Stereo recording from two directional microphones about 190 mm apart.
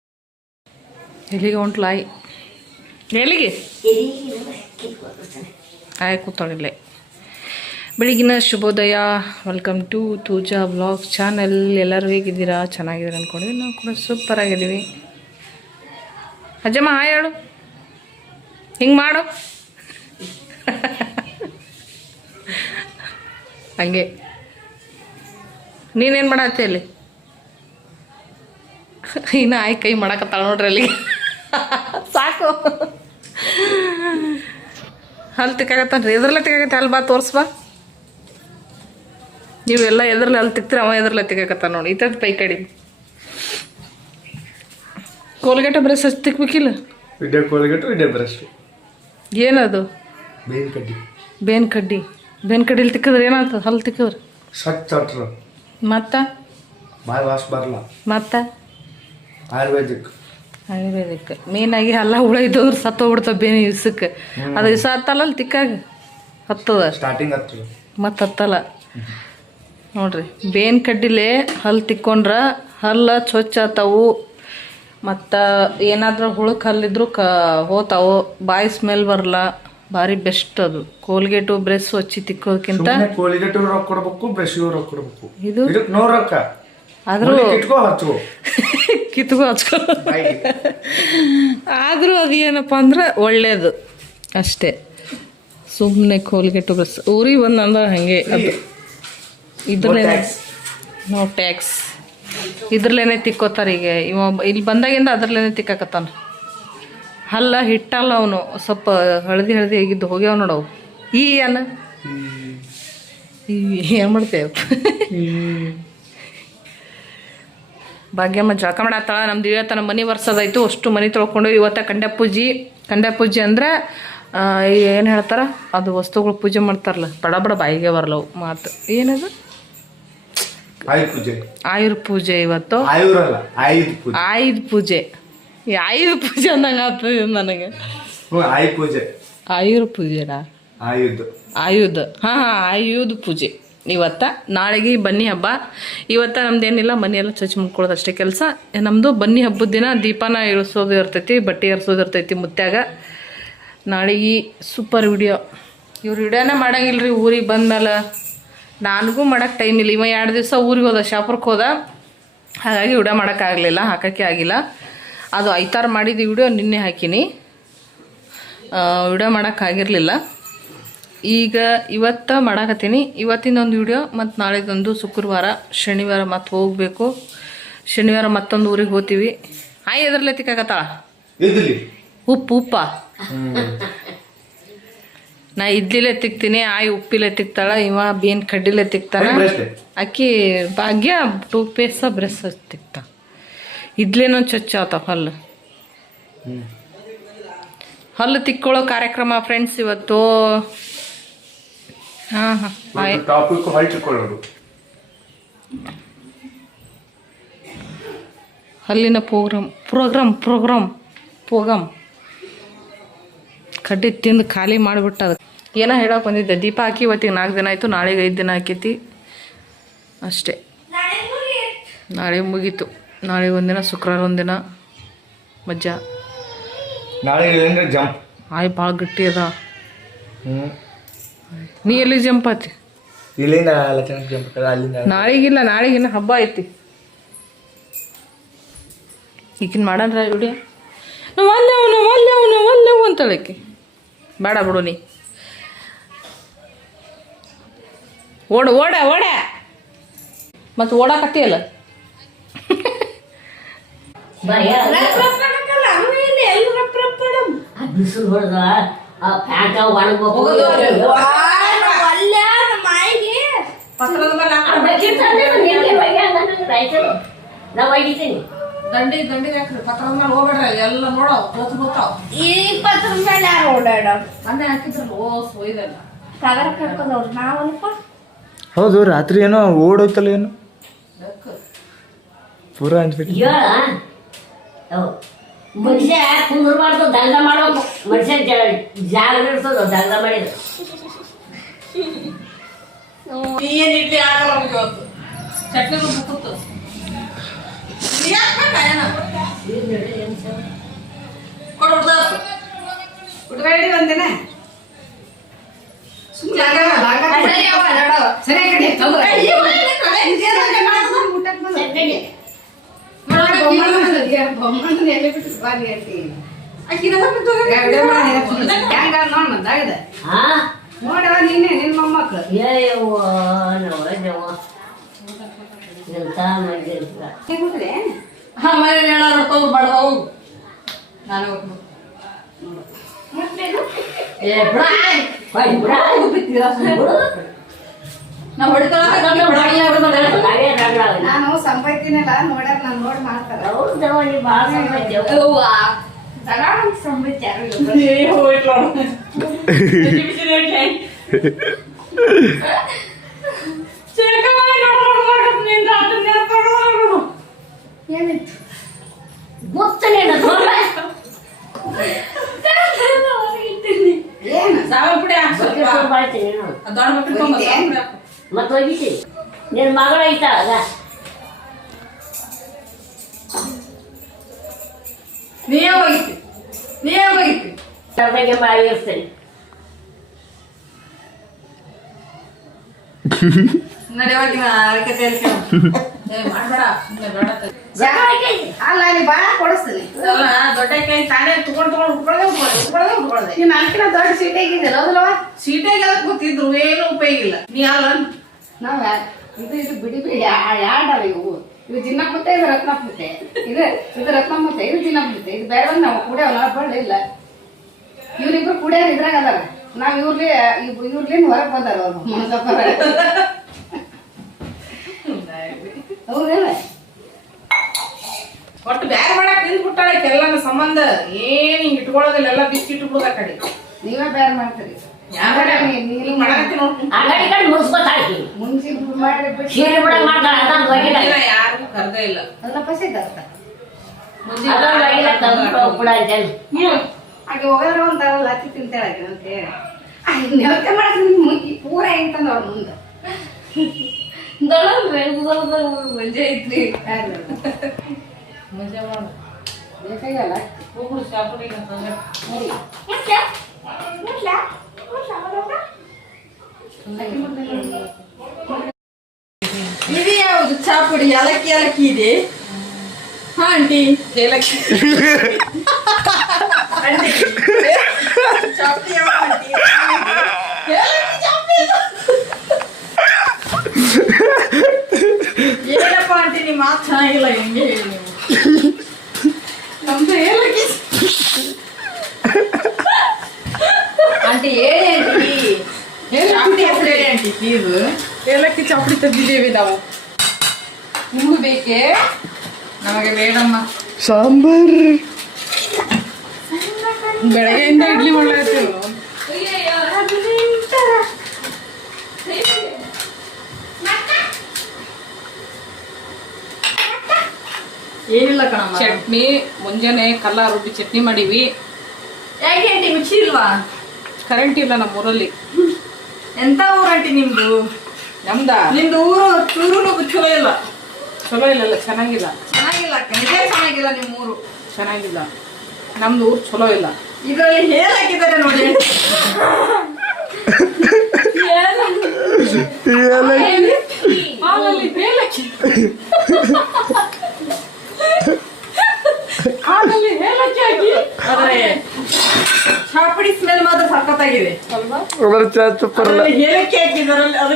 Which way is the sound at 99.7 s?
60° left (ahead or behind).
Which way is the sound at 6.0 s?
15° left (ahead or behind).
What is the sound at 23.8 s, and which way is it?
Speech, 15° left (ahead or behind).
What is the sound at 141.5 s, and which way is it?
Speech, 30° left (ahead or behind).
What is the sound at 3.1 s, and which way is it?
Speech, 30° left (ahead or behind).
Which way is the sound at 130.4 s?
20° left (ahead or behind).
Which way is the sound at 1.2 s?
15° left (ahead or behind).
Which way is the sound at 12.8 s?
10° left (ahead or behind).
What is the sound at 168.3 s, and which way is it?
Speech, 20° left (ahead or behind).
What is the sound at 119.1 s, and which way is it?
A woman's voice, 10° left (ahead or behind).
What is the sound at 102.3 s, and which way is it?
Speech, 5° left (ahead or behind).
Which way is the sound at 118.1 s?
10° left (ahead or behind).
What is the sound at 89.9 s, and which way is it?
A woman's voice, 40° left (ahead or behind).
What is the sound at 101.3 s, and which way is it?
Speech, 20° left (ahead or behind).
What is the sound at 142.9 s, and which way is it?
Speech, 40° left (ahead or behind).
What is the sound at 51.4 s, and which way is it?
A woman's voice, 5° left (ahead or behind).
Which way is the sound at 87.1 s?
10° left (ahead or behind).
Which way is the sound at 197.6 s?
5° left (ahead or behind).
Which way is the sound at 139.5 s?
25° left (ahead or behind).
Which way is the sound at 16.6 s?
10° left (ahead or behind).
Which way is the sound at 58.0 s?
10° left (ahead or behind).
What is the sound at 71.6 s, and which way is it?
Speech, 10° left (ahead or behind).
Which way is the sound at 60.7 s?
15° left (ahead or behind).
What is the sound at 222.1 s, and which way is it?
Speech, 15° left (ahead or behind).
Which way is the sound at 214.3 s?
55° left (ahead or behind).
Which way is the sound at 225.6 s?
10° left (ahead or behind).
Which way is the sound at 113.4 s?
Centre (ahead or behind).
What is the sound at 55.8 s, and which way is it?
A woman's voice, 20° left (ahead or behind).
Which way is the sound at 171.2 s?
20° left (ahead or behind).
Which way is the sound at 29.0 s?
5° left (ahead or behind).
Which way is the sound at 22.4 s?
10° left (ahead or behind).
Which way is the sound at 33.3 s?
25° left (ahead or behind).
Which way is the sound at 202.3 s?
10° left (ahead or behind).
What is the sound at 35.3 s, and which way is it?
Speech, 5° left (ahead or behind).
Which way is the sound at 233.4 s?
10° right (ahead or behind).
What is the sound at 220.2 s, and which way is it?
Speech, 15° left (ahead or behind).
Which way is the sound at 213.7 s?
15° left (ahead or behind).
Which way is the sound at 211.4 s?
25° left (ahead or behind).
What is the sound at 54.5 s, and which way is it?
Speech, 5° left (ahead or behind).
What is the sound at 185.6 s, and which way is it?
A woman's voice, centre (ahead or behind).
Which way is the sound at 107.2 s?
10° left (ahead or behind).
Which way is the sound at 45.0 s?
Centre (ahead or behind).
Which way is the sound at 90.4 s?
60° left (ahead or behind).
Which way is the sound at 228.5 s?
10° left (ahead or behind).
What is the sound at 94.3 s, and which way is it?
Speech, 50° left (ahead or behind).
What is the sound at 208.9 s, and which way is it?
Speech, centre (ahead or behind).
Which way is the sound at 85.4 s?
10° left (ahead or behind).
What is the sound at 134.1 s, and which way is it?
A woman's voice, 20° left (ahead or behind).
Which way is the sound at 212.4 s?
20° left (ahead or behind).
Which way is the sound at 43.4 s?
5° left (ahead or behind).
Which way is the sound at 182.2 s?
10° left (ahead or behind).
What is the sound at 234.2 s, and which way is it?
Speech, 65° left (ahead or behind).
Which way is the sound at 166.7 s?
15° left (ahead or behind).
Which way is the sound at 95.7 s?
50° left (ahead or behind).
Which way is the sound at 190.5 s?
Centre (ahead or behind).